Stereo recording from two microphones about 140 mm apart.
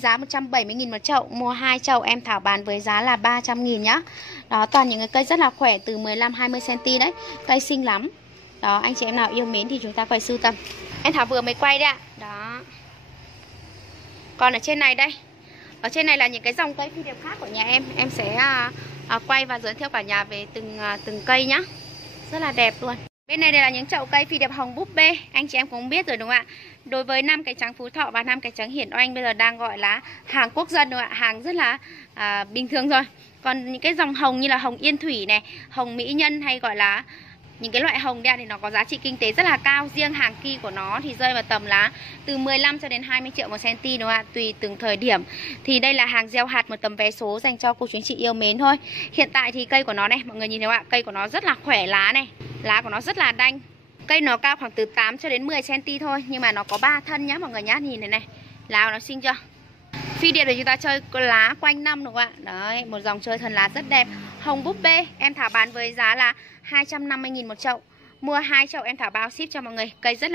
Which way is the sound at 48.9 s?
20° left (ahead or behind).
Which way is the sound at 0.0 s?
25° left (ahead or behind).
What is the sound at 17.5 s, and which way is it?
A woman's voice, 35° left (ahead or behind).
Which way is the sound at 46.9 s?
20° left (ahead or behind).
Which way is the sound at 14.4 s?
Centre (ahead or behind).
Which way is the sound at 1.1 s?
Centre (ahead or behind).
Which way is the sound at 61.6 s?
25° left (ahead or behind).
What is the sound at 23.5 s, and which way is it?
A woman's voice, centre (ahead or behind).